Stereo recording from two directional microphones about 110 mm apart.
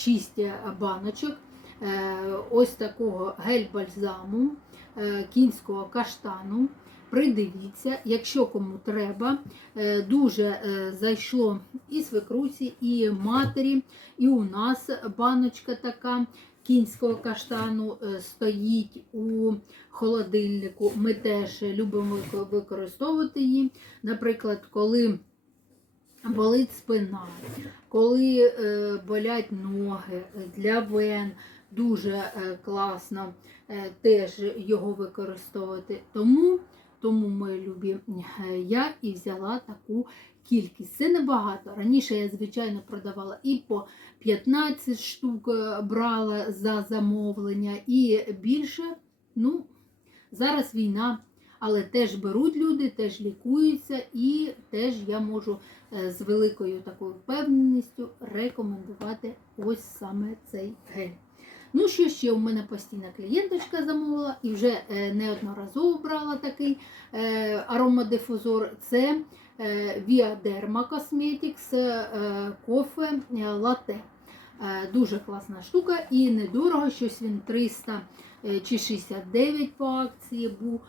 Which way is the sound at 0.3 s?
30° right (ahead or behind).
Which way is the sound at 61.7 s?
30° right (ahead or behind).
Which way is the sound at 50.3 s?
30° right (ahead or behind).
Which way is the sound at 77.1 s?
30° right (ahead or behind).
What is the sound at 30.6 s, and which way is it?
Speech, 25° right (ahead or behind).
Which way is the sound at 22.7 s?
30° right (ahead or behind).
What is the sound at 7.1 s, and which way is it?
Speech, 35° right (ahead or behind).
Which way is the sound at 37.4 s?
25° right (ahead or behind).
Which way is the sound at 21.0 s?
30° right (ahead or behind).